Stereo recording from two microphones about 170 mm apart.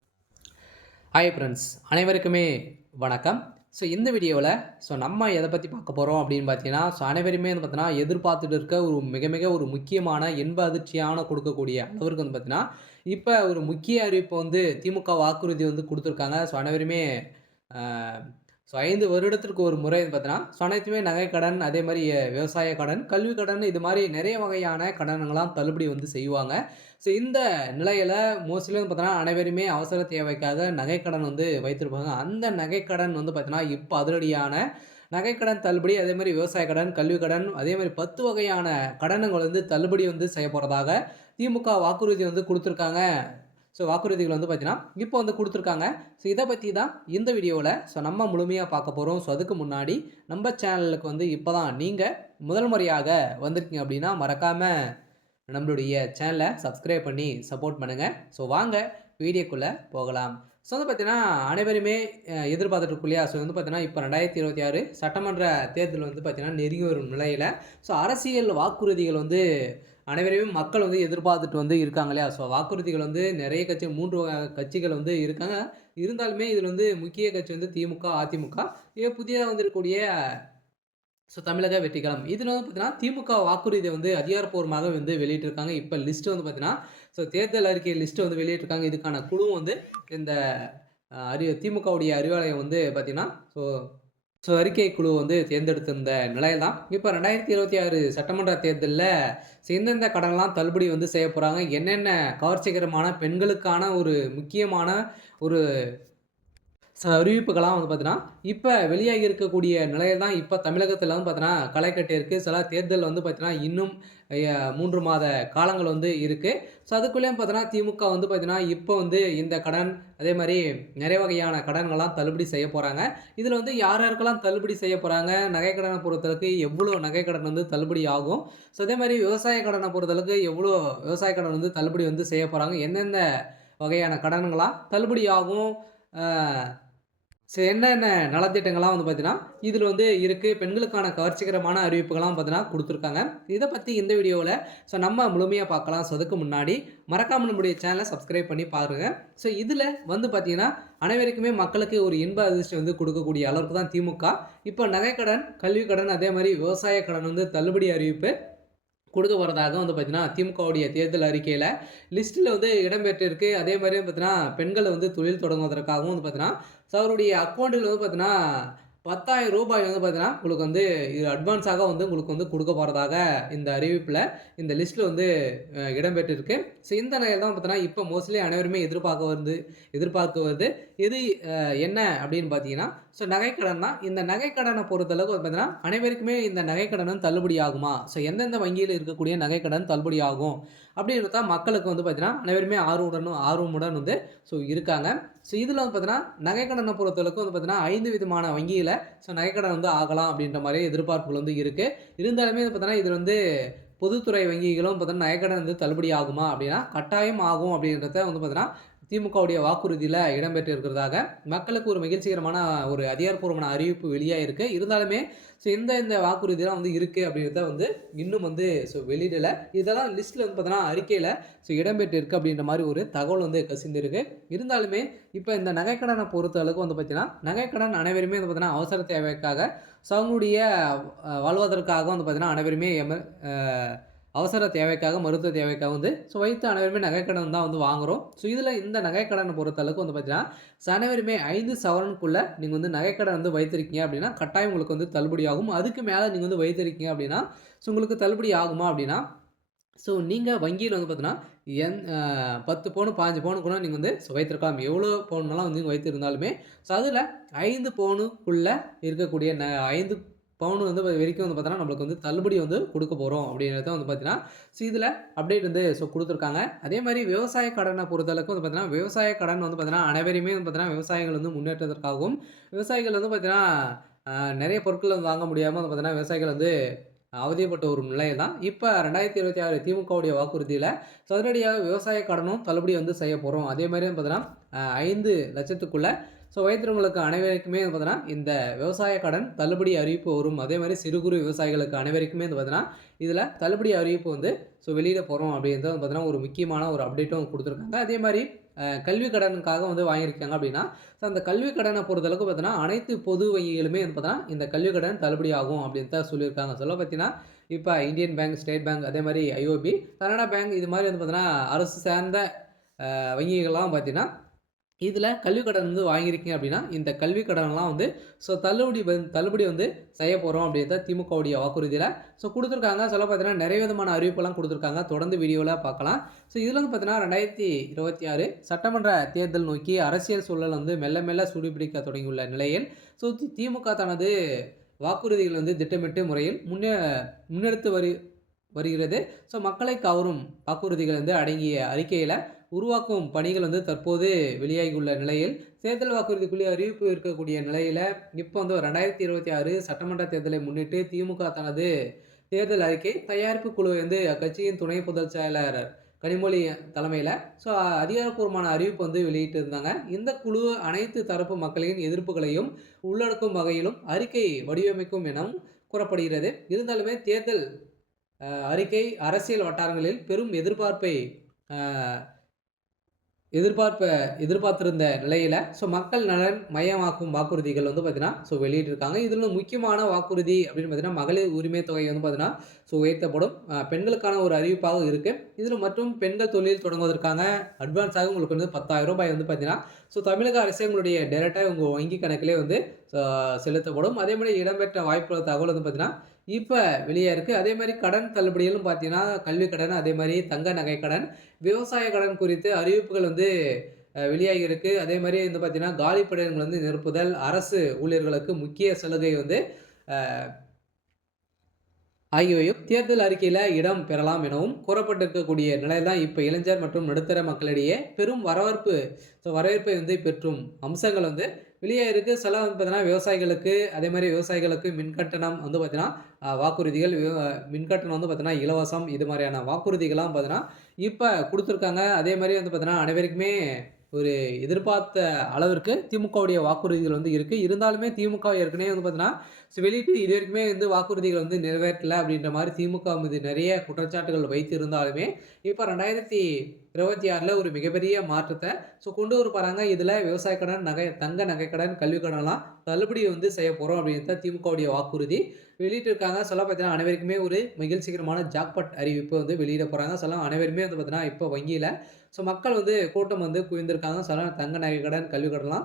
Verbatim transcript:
Hi friends, அனைவருக்குமே வணக்கம். So இந்த வீடியோவில் ஸோ நம்ம எதை பற்றி பார்க்க போகிறோம் அப்படின்னு பார்த்தீங்கன்னா, ஸோ அனைவருமே வந்து பார்த்தீங்கன்னா எதிர்பார்த்துட்டு இருக்க ஒரு மிக மிக ஒரு முக்கியமான இன்ப அதிர்ச்சியான கொடுக்கக்கூடிய அளவிற்கு வந்து பார்த்தீங்கன்னா இப்போ ஒரு முக்கிய அறிவிப்பு வந்து திமுக வாக்குறுதி வந்து கொடுத்துருக்காங்க. ஸோ அனைவருமே ஸோ ஐந்து வருடத்திற்கு ஒரு முறை பார்த்தீங்கன்னா ஸோ அனைத்துமே நகை கடன், அதே மாதிரி விவசாய கடன், கல்வி கடன், இது மாதிரி நிறைய வகையான கடன்கள்லாம் தள்ளுபடி வந்து செய்வாங்க. ஸோ இந்த நிலையில் மோஸ்ட்லி வந்து பார்த்தீங்கன்னா அனைவருமே அவசர தேவைக்காக நகைக்கடன் வந்து வைத்திருப்பாங்க. அந்த நகைக்கடன் வந்து பார்த்தீங்கன்னா இப்போ அதிரடியான நகைக்கடன் தள்ளுபடி, அதே மாதிரி விவசாய கடன், கல்வி கடன், அதே மாதிரி பத்து வகையான கடன்கள் வந்து தள்ளுபடி வந்து செய்ய போகிறதாக திமுக வாக்குறுதி வந்து கொடுத்துருக்காங்க. ஸோ வாக்குறுதிகள் வந்து பார்த்தீங்கன்னா இப்போ வந்து கொடுத்துருக்காங்க. ஸோ இதை பற்றி தான் இந்த வீடியோவில் ஸோ நம்ம முழுமையாக பார்க்க போகிறோம். ஸோ அதுக்கு முன்னாடி நம்ம சேனலுக்கு வந்து இப்போ தான் நீங்கள் முதல் முறையாக வந்திருக்கீங்க அப்படின்னா மறக்காமல் நம்மளுடைய சேனலை சப்ஸ்கிரைப் பண்ணி சப்போர்ட் பண்ணுங்கள். ஸோ வாங்க வீடியோக்குள்ளே போகலாம். ஸோ வந்து பார்த்தீங்கன்னா அனைவருமே எதிர்பார்த்துட்டு இருக்கு இல்லையா. ஸோ வந்து பார்த்தீங்கன்னா இப்போ ரெண்டாயிரத்தி இருபத்தி ஆறு சட்டமன்ற தேர்தல் வந்து பார்த்தீங்கன்னா நெருங்கி வரும் நிலையில் ஸோ அரசியல் வாக்குறுதிகள் வந்து அனைவரையுமே மக்கள் வந்து எதிர்பார்த்துட்டு வந்து இருக்காங்க இல்லையா. ஸோ வாக்குறுதிகள் வந்து நிறைய கட்சி, மூன்று கட்சிகள் வந்து இருக்காங்க. இருந்தாலுமே இதில் வந்து முக்கிய கட்சி வந்து திமுக, அதிமுக, இப்போ புதிதாக வந்திருக்கக்கூடிய ஸோ தமிழக வெற்றிக்கலம். இதில் வந்து பார்த்தீங்கன்னா திமுக வாக்குறுதி வந்து அதிகாரப்பூர்வமாக வந்து வெளியிட்டிருக்காங்க. இப்போ லிஸ்ட்டு வந்து பார்த்தீங்கன்னா ஸோ தேர்தல் அறிக்கை லிஸ்ட்டு வந்து வெளியிட்டிருக்காங்க. இதுக்கான குழுவும் வந்து இந்த அறி திமுகவுடைய அறிவாலயம் வந்து பார்த்திங்கன்னா ஸோ ஸோ அறிக்கை குழு வந்து தேர்ந்தெடுத்திருந்த நிலையில் தான் இப்போ ரெண்டாயிரத்தி இருபத்தி ஆறு சட்டமன்ற தேர்தலில் எந்தெந்த கடன்லாம் தள்ளுபடி வந்து செய்ய போகிறாங்க, என்னென்ன கவர்ச்சிகரமான பெண்களுக்கான ஒரு முக்கியமான ஒரு அறிவிப்புகள்லாம் வந்து பார்த்தீங்கன்னா இப்போ வெளியாகி இருக்கக்கூடிய நிலையில் தான் இப்போ தமிழகத்தில் வந்து பார்த்தீங்கன்னா களை கட்டி இருக்குது. சில தேர்தல் வந்து பார்த்தீங்கன்னா இன்னும் மூன்று மாத காலங்கள் வந்து இருக்குது. ஸோ அதுக்குள்ளேயும் பார்த்தீங்கன்னா திமுக வந்து பார்த்தீங்கன்னா இப்போ வந்து இந்த கடன், அதே மாதிரி நிறைய வகையான கடன்கள்லாம் தள்ளுபடி செய்ய போகிறாங்க. இதில் வந்து யார் யாருக்கெல்லாம் தள்ளுபடி செய்ய போகிறாங்க, நகை கடனை பொறுத்தளவுக்கு எவ்வளோ நகை கடன் வந்து தள்ளுபடி ஆகும், ஸோ அதே மாதிரி விவசாய கடனை பொறுத்தளவுக்கு எவ்வளோ விவசாய கடன் வந்து தள்ளுபடி வந்து செய்ய போகிறாங்க, எந்தெந்த வகையான கடன்களாக தள்ளுபடி ஆகும், ஸோ என்னென்ன நலத்திட்டங்கள்லாம் வந்து பார்த்தீங்கன்னா இதில் வந்து இருக்குது. பெண்களுக்கான கவர்ச்சிகரமான அறிவிப்புகள்லாம் பார்த்தீங்கன்னா கொடுத்துருக்காங்க. இதை பற்றி இந்த வீடியோவில் ஸோ நம்ம முழுமையாக பார்க்கலாம். ஸோ அதுக்கு முன்னாடி மறக்காமல் நம்முடைய சேனலை சப்ஸ்கிரைப் பண்ணி பாருங்கள். ஸோ இதில் வந்து பார்த்தீங்கன்னா அனைவருக்குமே மக்களுக்கு ஒரு இன்ப அதிர்ஷ்டம் வந்து கொடுக்கக்கூடிய அளவுக்கு தான் திமுக இப்போ நகைக்கடன், கல்வி கடன், அதே மாதிரி விவசாய கடன் வந்து தள்ளுபடி அறிவிப்பு கொடுக்க போகிறதாக வந்து பார்த்தீங்கன்னா திமுகவுடைய தேர்தல் அறிக்கையில் லிஸ்ட்டில் வந்து இடம்பெற்றிருக்கு. அதே மாதிரி பார்த்தீங்கன்னா பெண்களை வந்து தொழில் தொடங்குவதற்காகவும் வந்து பார்த்தீங்கன்னா ஸோ அவருடைய அக்கௌண்ட்டில் வந்து பார்த்தீங்கன்னா பத்தாயிரம் ரூபாய் வந்து பார்த்தீங்கன்னா உங்களுக்கு வந்து இது அட்வான்ஸாக வந்து உங்களுக்கு வந்து கொடுக்க போகிறதாக இந்த அறிவிப்பில் இந்த லிஸ்ட்டில் வந்து இடம்பெற்றிருக்கு. ஸோ இந்த நிலையில் தான் பார்த்தீங்கன்னா இப்போ மோஸ்ட்லி அனைவருமே எதிர்பார்க்க வருது எதிர்பார்க்க வருது எது என்ன அப்படின்னு பார்த்தீங்கன்னா ஸோ நகைக்கடன் தான். இந்த நகைக்கடனை பொறுத்தளவுக்கு பார்த்தீங்கன்னா அனைவருக்குமே இந்த நகைக்கடன் தள்ளுபடி ஆகுமா, ஸோ எந்தெந்த வங்கியில் இருக்கக்கூடிய நகைக்கடன் தள்ளுபடி ஆகும் அப்படின்றது தான் மக்களுக்கு வந்து பார்த்தீங்கன்னா அனைவருமே ஆர்வமுடன் ஆர்வமுடன் வந்து ஸோ இருக்காங்க. ஸோ இதில் வந்து பார்த்தீங்கன்னா நகைக்கடனை பொறுத்தளவுக்கு வந்து பார்த்தீங்கன்னா ஐந்து விதமான வங்கியில் ஸோ நகைக்கடன் வந்து ஆகலாம் அப்படின்ற மாதிரி எதிர்பார்ப்புகள் வந்து இருக்குது. இருந்தாலுமே வந்து பார்த்தீங்கன்னா இதில் வந்து பொதுத்துறை வங்கிகளும் பார்த்தீங்கன்னா நகைக்கடன் வந்து தள்ளுபடி ஆகுமா அப்படின்னா கட்டாயம் ஆகும் அப்படின்றத வந்து பார்த்தீங்கன்னா திமுகவுடைய வாக்குறுதியில் இடம்பெற்று இருக்கிறதாக மக்களுக்கு ஒரு மகிழ்ச்சிகரமான ஒரு அதிகாரப்பூர்வமான அறிவிப்பு வெளியாக இருக்குது. இருந்தாலுமே ஸோ இந்த இந்த வாக்குறுதியெலாம் வந்து இருக்குது அப்படின்றத வந்து இன்னும் வந்து ஸோ வெளியிடலை. இதெல்லாம் லிஸ்ட்டில் வந்து பார்த்தோன்னா அறிக்கையில் ஸோ இடம்பெற்று இருக்குது அப்படின்ற மாதிரி ஒரு தகவல் வந்து கசிந்திருக்கு. இருந்தாலுமே இப்போ இந்த நகைக்கடனை பொறுத்த அளவுக்கு வந்து பார்த்தீங்கன்னா நகைக்கடன் அனைவருமே வந்து பார்த்தீங்கன்னா அவசர தேவைக்காக ஸோ அவங்களுடைய வாழ்வதற்காக வந்து பார்த்தீங்கன்னா அனைவருமே அவசர தேவைக்காக, மருத்துவ தேவைக்காக வந்து ஸோ வைத்து அனைவருமே நகைக்கடன் தான் வந்து வாங்குகிறோம். ஸோ இதில் இந்த நகைக்கடனை பொறுத்தளவுக்கு வந்து பார்த்தீங்கன்னா ஸோ அனைவருமே ஐந்து சவரனுக்குள்ளே நீங்கள் வந்து நகைக்கடன் வந்து வைத்திருக்கீங்க அப்படின்னா கட்டாயம் உங்களுக்கு வந்து தள்ளுபடி ஆகும். அதுக்கு மேலே நீங்கள் வந்து வைத்திருக்கீங்க அப்படின்னா ஸோ உங்களுக்கு தள்ளுபடி ஆகுமா அப்படின்னா ஸோ நீங்க வங்கியில வந்து பார்த்தீங்கன்னா, என் அ பத்து பவுனு, பதினைந்து பவுனு கூட நீங்க வந்து ஸோ வைத்திருக்கலாம். எவ்வளோ பவுன்லாம் வந்து நீங்க வைத்திருந்தாலுமே, ஸோ அதில ஐந்து பவுனுக்குள்ள இருக்கக்கூடிய ந ஐந்து பவுன் வந்து வரைக்கும் வந்து பார்த்தீங்கன்னா, நம்மளுக்கு வந்து தள்ளுபடி வந்து குடுக்க போறோம் அப்படிங்கிறத வந்து பார்த்தீங்கன்னா, ஸோ இதில அப்டேட் வந்து ஸோ குடுத்துருக்காங்க. அதேமாரி விவசாய கடன பொறுத்தளவுக்கு வந்து பார்த்தீங்கன்னா, விவசாய கடன் வந்து பார்த்தீங்கன்னா, அனைவரையுமே வந்து பார்த்தீங்கன்னா, விவசாயிகள் வந்து முன்னேற்றத்திற்காகவும், விவசாயிகள் வந்து பார்த்தீங்கன்னா, அ நெறைய பொருட்கள் வந்து வாங்க முடியாம வந்து பார்த்தீங்கன்னா, விவசாயிகள் வந்து அவதிப்பட்ட ஒரு நிலை தான். இப்ப இரண்டாயிரத்து இருபத்தி ஆறு திமுகவுடைய வாக்குறுதியில சதுரடியாக விவசாய கடனும் தள்ளுபடி வந்து செய்ய போறோம். அதே மாரி வந்து பார்த்தீங்கன்னா, ஐந்து லட்சத்துக்குள்ள ஸோ வைத்திருங்களுக்கு அனைவருக்குமே வந்து பார்த்தீங்கன்னா, இந்த விவசாய கடன் தள்ளுபடி அறிவிப்பு வரும். அதே மாரி சிறு குறு விவசாயிகளுக்கு அனைவருக்குமே வந்து பார்த்தீங்கன்னா, இதில தள்ளுபடி அறிவிப்பு வந்து ஸோ வெளியிட போறோம் அப்படின்றது வந்து பார்த்தீங்கன்னா, ஒரு முக்கியமான ஒரு அப்டேட்டும் குடுத்துருக்காங்க. அதே மாரி அ கல்வி கடனுக்காக வந்து வாங்கியிருக்காங்க அப்படின்னா, ஸோ அந்த கல்வி கடன பொறுத்தளவுக்கு பார்த்தீங்கன்னா, அனைத்து பொது வங்கிகளுமே வந்து பார்த்தீங்கன்னா, இந்த கல்வி கடன் தள்ளுபடி ஆகும் அப்படின்னு தான் சொல்லியிருக்காங்க. சொல்ல பார்த்தீங்கன்னா, இப்ப இந்தியன் பேங்க், ஸ்டேட் பேங்க், அதே மாரி ஐஓபி, கனரா பேங்க் இது மாரி வந்து பார்த்தீங்கன்னா, அரசு சார்ந்த அ வங்கிகள்லாம் பார்த்தீங்கன்னா, இதில கல்வி கடன் வந்து வாங்கியிருக்கீங்க அப்படின்னா, இந்த கல்வி கடன்லாம் வந்து ஸோ தள்ளுபடி வந் தள்ளுபடி வந்து செய்ய போறோம் அப்படின்றத திமுகவுடைய வாக்குறுதியில ஸோ குடுத்துருக்காங்க. சொல்ல பார்த்தீங்கன்னா, நிறைய விதமான அறிவிப்பெல்லாம் குடுத்துருக்காங்க. தொடர்ந்து வீடியோல பார்க்கலாம். ஸோ இதில வந்து பார்த்தீங்கன்னா, இரண்டாயிரத்து இருபத்தி ஆறு சட்டமன்ற தேர்தல் நோக்கி அரசியல் சூழல் வந்து மெல்ல மெல்ல சூடுபிடிக்க தொடங்கியுள்ள நிலையில், ஸோ திமுக தனது வாக்குறுதிகள் வந்து திட்டமிட்டு முறையில் முன்னே முன்னெடுத்து வரு வருகிறது. ஸோ மக்களை கவரும் வாக்குறுதிகள் வந்து அடங்கிய அறிக்கையில உருவாக்கும் பணிகள் வந்து தற்போது வெளியாகியுள்ள நிலையில், தேர்தல் வாக்குறுதிக்குள்ளே அறிவிப்பு இருக்கக்கூடிய நிலையில, இப்போ வந்து இரண்டாயிரத்து இருபத்தி ஆறு சட்டமன்ற தேர்தலை முன்னிட்டு திமுக தனது தேர்தல் அறிக்கை தயாரிப்பு குழு வந்து அக்கட்சியின் துணை பொதுச் செயலாளர் கனிமொழி தலைமையில ஸோ அதிகாரப்பூர்வமான அறிவிப்பு வந்து வெளியிட்டு இருந்தாங்க. இந்த குழு அனைத்து தரப்பு மக்களின் எதிர்ப்புகளையும் உள்ளடக்கும் வகையிலும் அறிக்கை வடிவமைக்கும் எனவும் கூறப்படுகிறது. இருந்தாலுமே தேர்தல் அ அறிக்கை அரசியல் வட்டாரங்களில் பெரும் எதிர்பார்ப்பை அ எதிர்பார்ப்ப எதிர்பார்த்திருந்த நிலையில, ஸோ மக்கள் நலன் மையமாக்கும் வாக்குறுதிகள் வந்து பார்த்தீங்கன்னா, ஸோ வெளியிட்டிருக்காங்க. இதில முக்கியமான வாக்குறுதி அப்படின்னு பார்த்தீங்கன்னா, மகளிர் உரிமை தொகை வந்து பார்த்தீங்கன்னா, ஸோ உயர்த்தப்படும். அ பெண்களுக்கான ஒரு அறிவிப்பாக இருக்கு. இதில மற்றும் பெண்கள் தொழில் தொடங்குவதற்கான அட்வான்ஸாக உங்களுக்கு வந்து பத்தாயிரம் ரூபாய் வந்து பார்த்தீங்கன்னா, ஸோ தமிழக அரசு உங்களுடைய டைரக்ட்டா உங்க வங்கி கணக்கிலே வந்து ஸோ செலுத்தப்படும். அதே மாரி இடம்பெற்ற வாய்ப்புகள் தகவல் வந்து பார்த்தீங்கன்னா, இப்ப வெளியா இருக்கு. அதே மாரி கடன் தள்ளுபடியிலும் பார்த்தீங்கன்னா, கல்வி கடன், அதே மாரி தங்க நகை கடன், விவசாய கடன் குறித்து அறிவிப்புகள் வந்து அ வெளியாகி இருக்கு. அதே மாரி வந்து பார்த்தீங்கன்னா, காலி பணியிடங்கள் வந்து நிரப்புதல், அரசு ஊழியர்களுக்கு முக்கிய சலுகை வந்து அ ஆகியவையும் தேர்தல் அறிக்கையில இடம் பெறலாம் எனவும் கூறப்பட்டிருக்கக்கூடிய நிலையில் தான் இப்ப இளைஞர் மற்றும் நடுத்தர மக்களிடையே பெரும் வரவேற்பு ஸோ வரவேற்பை வந்து பெற்றும் அம்சங்கள் வந்து வெளியே இருக்கு. சில வந்து பார்த்தீங்கன்னா, விவசாயிகளுக்கு அதே மாரி விவசாயிகளுக்கு மின்கட்டணம் வந்து பார்த்தீங்கன்னா, அ வாக்குறுதிகள் மின்கட்டணம் வந்து பார்த்தீங்கன்னா, இலவசம் இது மாரியான வாக்குறுதிகள்லாம் பார்த்தீங்கன்னா, இப்ப குடுத்துருக்காங்க. அதே மாரி வந்து பார்த்தீங்கன்னா, அனைவருக்குமே ஒரு எதிர்பார்த்த அளவிற்கு திமுகவுடைய வாக்குறுதிகள் வந்து இருக்கு. இருந்தாலுமே திமுக ஏற்கனவே வந்து பார்த்தீங்கன்னா, ஸோ வெளியிட்டு இதுவரைக்குமே வந்து வாக்குறுதிகள் வந்து நிறைவேற்றல அப்படின்ற மாரி திமுக மீது நிறைய குற்றச்சாட்டுகள் வைத்திருந்தாலுமே, இப்ப இரண்டாயிரத்து இருபத்தி ஆறுல ஒரு மிகப்பெரிய மாற்றத்த ஸோ கொண்டு வர போறாங்க. இதில விவசாய கடன், நகை தங்க நகை கடன், கல்வி கடன்லாம் தள்ளுபடி வந்து செய்ய போறோம் அப்படின்றத திமுகவுடைய வாக்குறுதி வெளியிட்டிருக்காங்க. சொல்ல பார்த்தீங்கன்னா, அனைவருக்குமே ஒரு மகிழ்ச்சிகரமான ஜாக்பாட் அறிவிப்பு வந்து வெளியிட போறாங்க. சொல்ல அனைவருமே வந்து பார்த்தீங்கன்னா, இப்போ வங்கியில ஸோ மக்கள் வந்து கூட்டம் வந்து குவிந்திருக்காங்க. சொல்ல தங்க நகை கடன், கல்வி கடன்லாம்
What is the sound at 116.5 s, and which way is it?
Speech, 30° right (ahead or behind).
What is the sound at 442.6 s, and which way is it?
Speech, 35° right (ahead or behind).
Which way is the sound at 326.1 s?
35° right (ahead or behind).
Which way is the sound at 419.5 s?
40° right (ahead or behind).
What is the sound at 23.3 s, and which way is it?
Speech, 30° right (ahead or behind).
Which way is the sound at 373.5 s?
35° right (ahead or behind).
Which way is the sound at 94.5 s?
35° right (ahead or behind).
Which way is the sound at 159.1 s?
35° right (ahead or behind).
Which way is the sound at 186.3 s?
35° right (ahead or behind).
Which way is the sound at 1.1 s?
30° right (ahead or behind).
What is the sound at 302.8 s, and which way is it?
Speech, 30° right (ahead or behind).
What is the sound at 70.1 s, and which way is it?
Speech, 35° right (ahead or behind).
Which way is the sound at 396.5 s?
35° right (ahead or behind).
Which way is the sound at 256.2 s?
35° right (ahead or behind).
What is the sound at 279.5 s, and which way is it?
Speech, 30° right (ahead or behind).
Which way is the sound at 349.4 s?
40° right (ahead or behind).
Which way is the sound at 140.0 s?
35° right (ahead or behind).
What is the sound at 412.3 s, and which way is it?
Speech, 35° right (ahead or behind).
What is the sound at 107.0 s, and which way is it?
Speech, 30° right (ahead or behind).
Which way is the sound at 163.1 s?
35° right (ahead or behind).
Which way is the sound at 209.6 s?
30° right (ahead or behind).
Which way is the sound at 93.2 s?
30° right (ahead or behind).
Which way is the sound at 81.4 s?
35° right (ahead or behind).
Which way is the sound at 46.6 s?
30° right (ahead or behind).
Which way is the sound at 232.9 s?
30° right (ahead or behind).